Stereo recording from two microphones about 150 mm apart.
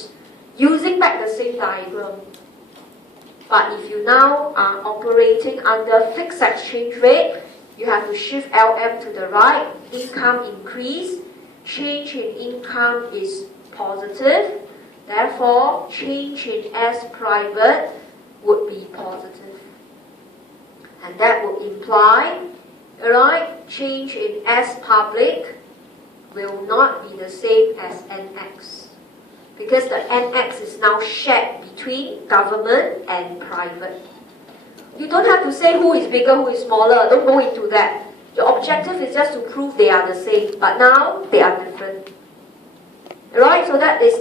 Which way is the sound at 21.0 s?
25° left (ahead or behind).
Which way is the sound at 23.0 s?
25° left (ahead or behind).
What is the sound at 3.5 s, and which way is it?
A woman's voice, 25° left (ahead or behind).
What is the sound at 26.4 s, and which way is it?
A woman's voice, 25° left (ahead or behind).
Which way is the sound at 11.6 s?
25° left (ahead or behind).